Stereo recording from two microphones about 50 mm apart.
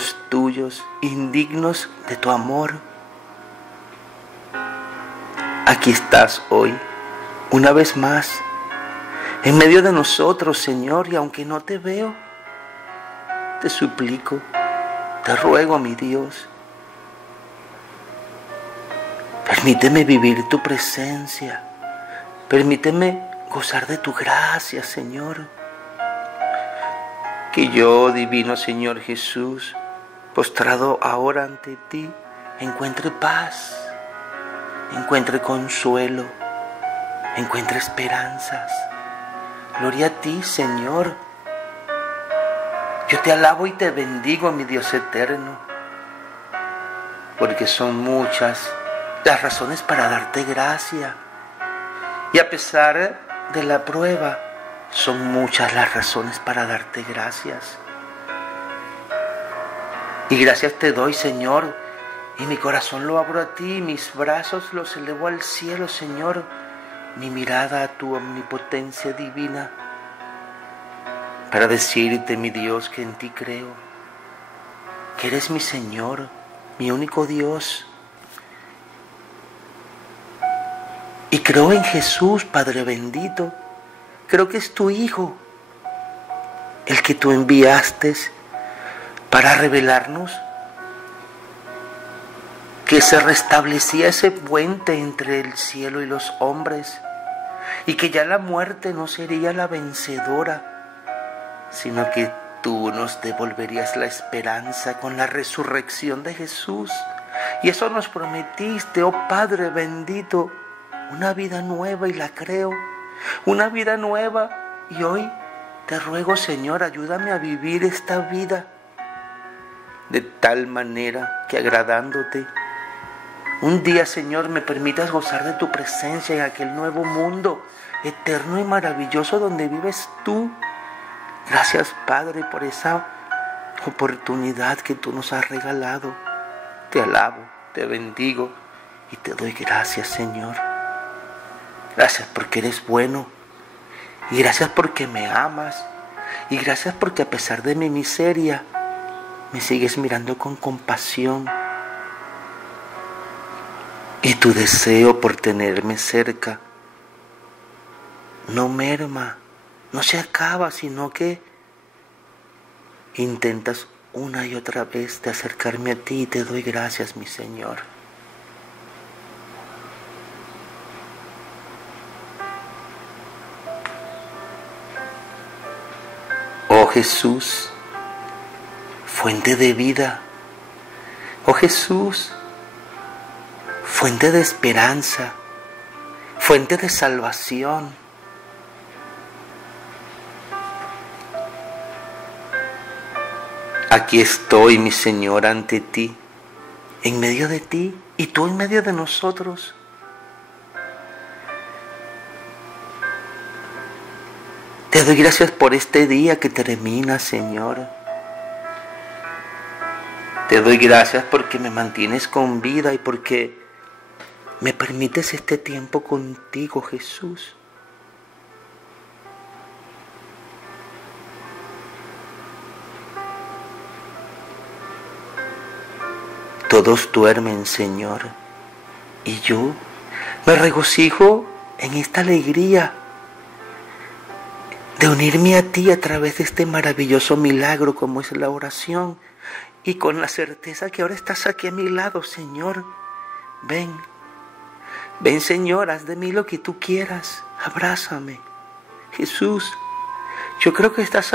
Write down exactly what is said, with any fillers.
tuyos, indignos de tu amor. Aquí estás hoy, una vez más, en medio de nosotros, Señor, y aunque no te veo, te suplico, te ruego, mi Dios, permíteme vivir tu presencia, permíteme gozar de tu gracia, Señor. Que yo, divino Señor Jesús, postrado ahora ante ti, encuentre paz, encuentre consuelo, encuentre esperanzas. Gloria a ti, Señor. Yo te alabo y te bendigo, mi Dios eterno, porque son muchas las razones para darte gracia. Y a pesar de la prueba, son muchas las razones para darte gracias. Y gracias te doy, Señor, y mi corazón lo abro a ti, mis brazos los elevo al cielo, Señor, mi mirada a tu omnipotencia divina, para decirte, mi Dios, que en ti creo, que eres mi Señor, mi único Dios. Y creo en Jesús, Padre bendito. Creo que es tu Hijo, el que tú enviaste para revelarnos que se restablecía ese puente entre el cielo y los hombres, y que ya la muerte no sería la vencedora, sino que tú nos devolverías la esperanza con la resurrección de Jesús. Y eso nos prometiste, oh Padre bendito, una vida nueva, y la creo, una vida nueva. Y hoy te ruego, Señor, ayúdame a vivir esta vida de tal manera que, agradándote, un día, Señor, me permitas gozar de tu presencia en aquel nuevo mundo eterno y maravilloso donde vives tú. Gracias, Padre, por esa oportunidad que tú nos has regalado. Te alabo, te bendigo y te doy gracias, Señor. Gracias porque eres bueno, y gracias porque me amas, y gracias porque a pesar de mi miseria me sigues mirando con compasión. Y tu deseo por tenerme cerca no merma, no se acaba, sino que intentas una y otra vez de acercarme a ti, y te doy gracias, mi Señor. Oh Jesús, fuente de vida. Oh Jesús, fuente de esperanza, fuente de salvación. Aquí estoy, mi Señor, ante ti, en medio de ti, y tú en medio de nosotros. Te doy gracias por este día que termina, Señor. Te doy gracias porque me mantienes con vida y porque me permites este tiempo contigo, Jesús. Todos duermen, Señor, y yo me regocijo en esta alegría de unirme a ti a través de este maravilloso milagro como es la oración, y con la certeza que ahora estás aquí a mi lado, Señor. Ven, ven, Señor, haz de mí lo que tú quieras, abrázame. Jesús, yo creo que estás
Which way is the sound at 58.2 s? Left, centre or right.
Right.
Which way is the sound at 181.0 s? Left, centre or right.
Centre.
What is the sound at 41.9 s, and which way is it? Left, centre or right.
Music, right.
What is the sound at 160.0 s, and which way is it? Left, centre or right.
Speech, centre.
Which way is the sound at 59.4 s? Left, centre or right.
Centre.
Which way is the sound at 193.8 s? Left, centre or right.
Centre.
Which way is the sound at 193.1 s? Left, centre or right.
Right.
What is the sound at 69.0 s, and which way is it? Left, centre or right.
Speech, centre.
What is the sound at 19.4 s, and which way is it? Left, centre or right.
Speech, centre.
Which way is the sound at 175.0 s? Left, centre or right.
Centre.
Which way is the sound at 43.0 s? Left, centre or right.
Left.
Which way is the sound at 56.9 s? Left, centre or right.
Left.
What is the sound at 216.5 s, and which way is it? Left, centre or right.
Speech, centre.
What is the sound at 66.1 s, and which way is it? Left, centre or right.
Speech, centre.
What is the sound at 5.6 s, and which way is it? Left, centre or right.
Speech, centre.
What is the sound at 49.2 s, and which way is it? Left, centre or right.
Speech, centre.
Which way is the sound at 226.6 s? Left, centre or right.
Centre.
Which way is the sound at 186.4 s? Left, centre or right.
Centre.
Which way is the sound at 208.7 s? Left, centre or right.
Centre.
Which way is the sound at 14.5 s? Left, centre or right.
Right.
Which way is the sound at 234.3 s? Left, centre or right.
Centre.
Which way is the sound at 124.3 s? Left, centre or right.
Left.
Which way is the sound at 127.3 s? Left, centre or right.
Centre.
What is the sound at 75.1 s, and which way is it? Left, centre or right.
Speech, left.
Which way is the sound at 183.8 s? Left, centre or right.
Centre.